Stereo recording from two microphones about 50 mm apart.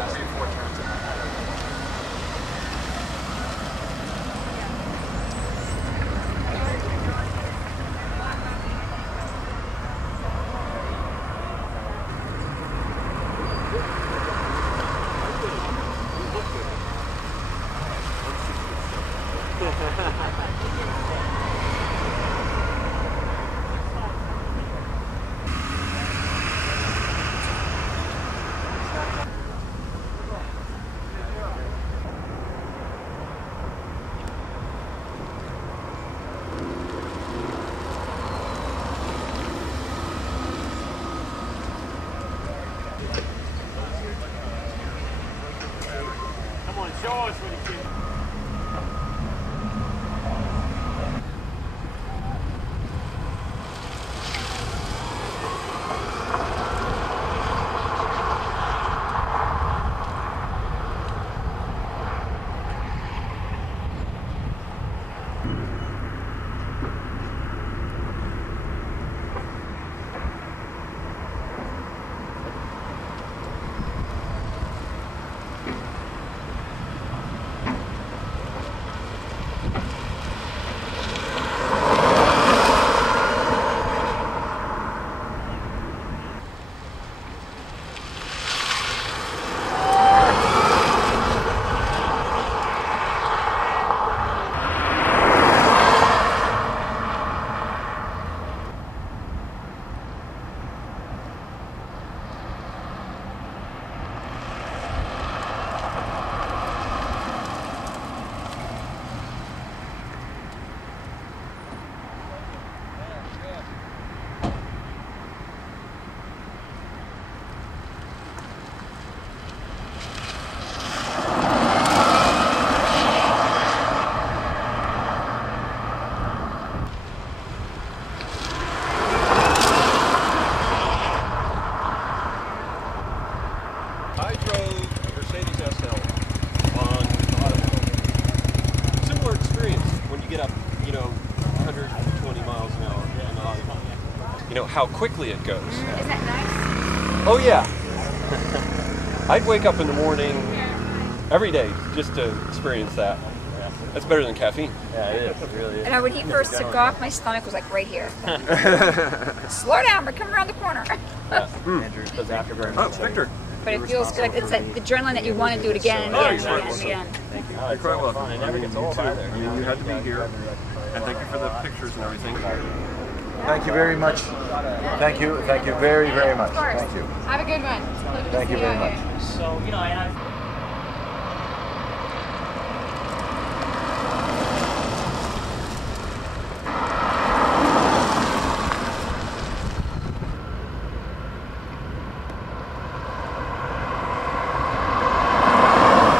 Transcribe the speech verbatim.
Three, four turns in that. Show us what he did. I drove a Mercedes S L on auto. Similar experience when you get up, you know, one hundred twenty miles an hour on auto. You know, how quickly it goes. Is that nice? Oh yeah. I'd wake up in the morning every day just to experience that. That's better than caffeine. Yeah, it is. It really is. And I would eat first to go off, my stomach was like right here. Slow down, but come around the corner. Yeah. Mm. Andrew does afterburn. Oh, Victor. But it feels good. It's that adrenaline that you want to do it again and again and again and again. Thank you. You're quite welcome. It never gets old either. I mean, you had to be here. And thank you for the pictures and everything. Thank you very much. Thank you. Thank you very, very much. Thank you. Have a good one. Thank you very much. So, you know, I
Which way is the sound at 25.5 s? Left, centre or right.
Right.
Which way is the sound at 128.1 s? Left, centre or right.
Centre.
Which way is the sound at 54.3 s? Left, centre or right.
Centre.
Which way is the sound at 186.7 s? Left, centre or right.
Centre.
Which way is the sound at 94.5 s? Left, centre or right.
Left.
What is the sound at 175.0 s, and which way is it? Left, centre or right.
Speech, right.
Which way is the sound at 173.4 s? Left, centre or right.
Right.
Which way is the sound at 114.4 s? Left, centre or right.
Centre.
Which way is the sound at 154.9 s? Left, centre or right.
Right.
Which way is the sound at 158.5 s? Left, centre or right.
Left.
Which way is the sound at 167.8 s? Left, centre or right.
Left.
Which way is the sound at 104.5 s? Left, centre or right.
Centre.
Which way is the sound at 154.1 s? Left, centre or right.
Centre.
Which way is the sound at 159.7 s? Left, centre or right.
Centre.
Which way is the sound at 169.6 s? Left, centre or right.
Left.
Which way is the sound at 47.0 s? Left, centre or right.
Left.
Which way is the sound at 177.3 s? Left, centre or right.
Centre.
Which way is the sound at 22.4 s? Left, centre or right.
Right.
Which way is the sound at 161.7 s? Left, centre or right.
Left.